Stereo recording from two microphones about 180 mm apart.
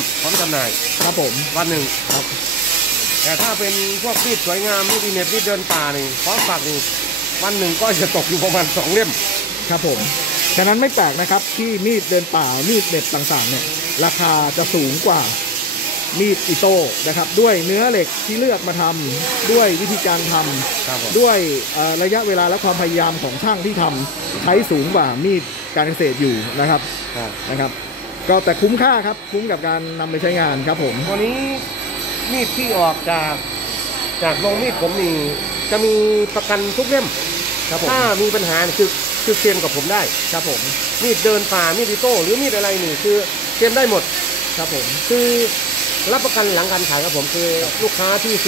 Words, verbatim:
พร้อมจำหน่ายครับผมวันหนึ่งครับแต่ถ้าเป็นพวกมีดสวยงามมีดอินเน็ตมีดเดินป่านี่พร้อมปักนี่วันหนึ่งก็จะตกอยู่ประมาณสองเล่มครับผมฉะนั้นไม่แปลกนะครับที่มีดเดินป่ามีดเน็ตต่างๆเนี่ยราคาจะสูงกว่ามีดอิโต้นะครับด้วยเนื้อเหล็กที่เลือกมาทำด้วยวิธีการทำด้วยระยะเวลาและความพยายามของช่างที่ทำใช้สูงกว่ามีดการเกษตรอยู่นะครับนะครับก็แต่คุ้มค่าครับคุ้มกับการนำไปใช้งานครับผมวันนี้มีดที่ออกจากจากโรงมีดผมนี่จะมีประกันทุกเล่มถ้ามีปัญหาคือคือเคลมกับผมได้ครับผมมีดเดินป่ามีดอิโต้หรือมีดอะไรนี่คือเคลมได้หมดครับผมคือรับประกันหลังการขายครับผมคือลูกค้าที่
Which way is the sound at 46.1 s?
25° left (ahead or behind).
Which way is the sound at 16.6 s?
50° left (ahead or behind).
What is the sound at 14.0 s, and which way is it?
Speech, 50° left (ahead or behind).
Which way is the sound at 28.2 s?
55° left (ahead or behind).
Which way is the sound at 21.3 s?
50° left (ahead or behind).